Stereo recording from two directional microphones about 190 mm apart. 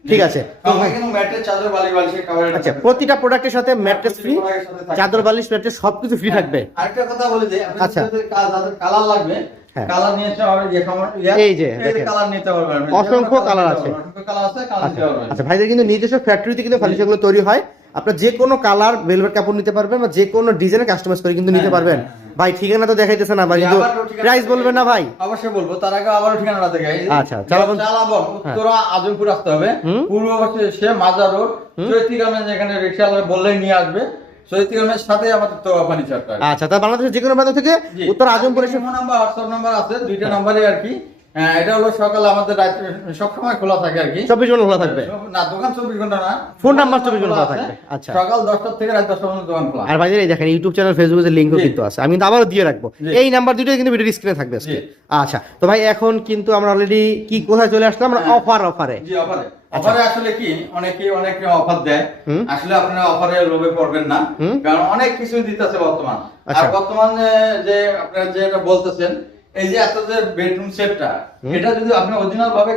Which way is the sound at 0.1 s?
15° right (ahead or behind).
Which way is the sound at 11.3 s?
5° right (ahead or behind).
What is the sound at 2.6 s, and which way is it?
A man's voice, 15° right (ahead or behind).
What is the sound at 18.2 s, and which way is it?
A man's voice, 15° right (ahead or behind).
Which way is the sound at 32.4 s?
5° right (ahead or behind).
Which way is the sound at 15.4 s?
15° right (ahead or behind).